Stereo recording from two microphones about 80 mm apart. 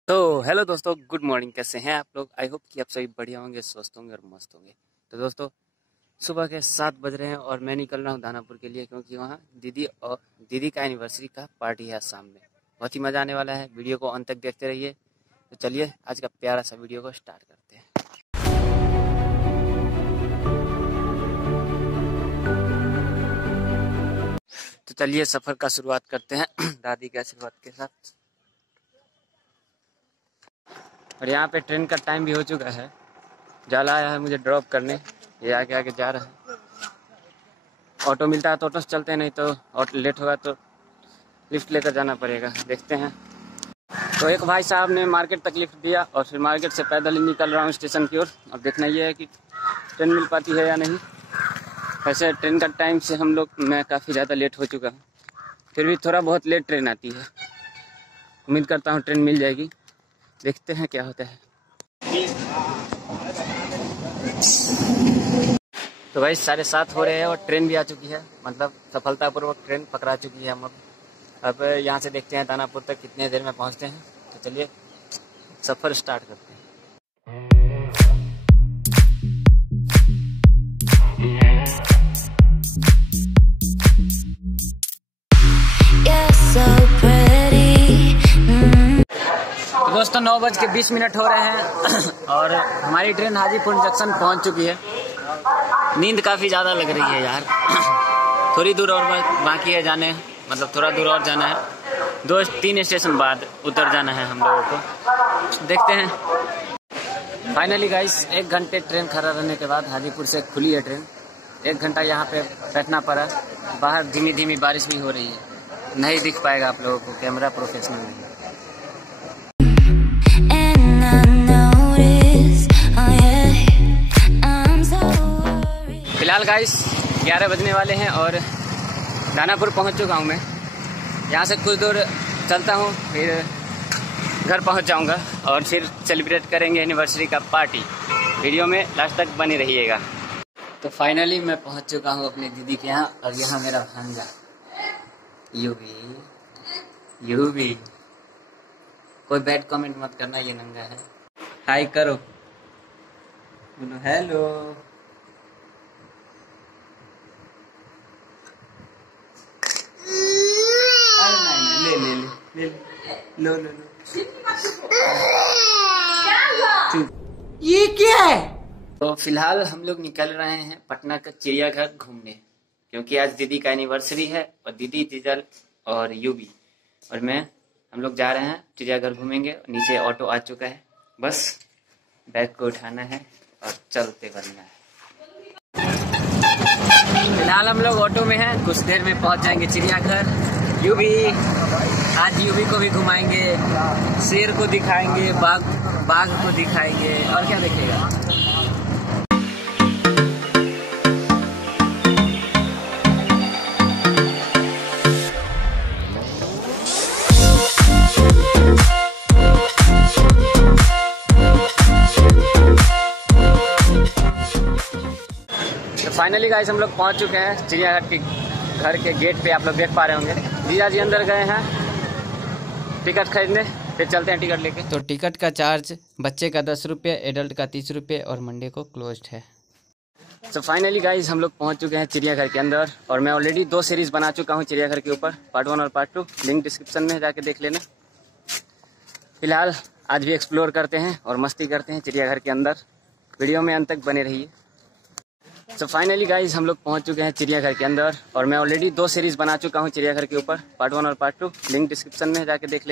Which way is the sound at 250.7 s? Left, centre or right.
Right.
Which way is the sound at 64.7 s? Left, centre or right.
Right.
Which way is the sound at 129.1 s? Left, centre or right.
Right.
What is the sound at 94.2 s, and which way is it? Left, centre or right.
Speech, centre.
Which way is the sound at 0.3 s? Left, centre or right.
Right.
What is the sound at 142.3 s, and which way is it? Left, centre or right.
A man's voice, right.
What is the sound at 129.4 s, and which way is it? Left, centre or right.
Speech, right.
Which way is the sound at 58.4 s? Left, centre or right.
Right.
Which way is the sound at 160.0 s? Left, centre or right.
Right.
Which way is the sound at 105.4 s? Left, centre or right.
Right.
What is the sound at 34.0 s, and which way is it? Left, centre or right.
Speech, right.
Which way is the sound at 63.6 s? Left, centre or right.
Right.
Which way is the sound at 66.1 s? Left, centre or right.
Centre.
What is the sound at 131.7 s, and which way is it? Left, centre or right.
Speech, centre.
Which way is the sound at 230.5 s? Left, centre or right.
Right.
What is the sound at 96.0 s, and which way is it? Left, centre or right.
A man's voice, centre.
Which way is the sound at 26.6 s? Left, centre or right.
Centre.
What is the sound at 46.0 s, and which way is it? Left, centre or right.
Speech, right.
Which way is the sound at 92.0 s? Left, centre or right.
Right.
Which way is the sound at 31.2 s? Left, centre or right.
Right.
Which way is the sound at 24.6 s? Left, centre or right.
Centre.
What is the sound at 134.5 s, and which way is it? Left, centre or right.
Speech, centre.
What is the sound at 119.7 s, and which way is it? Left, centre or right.
Music, centre.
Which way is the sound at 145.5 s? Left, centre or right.
Right.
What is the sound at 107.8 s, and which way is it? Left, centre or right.
A man's voice, right.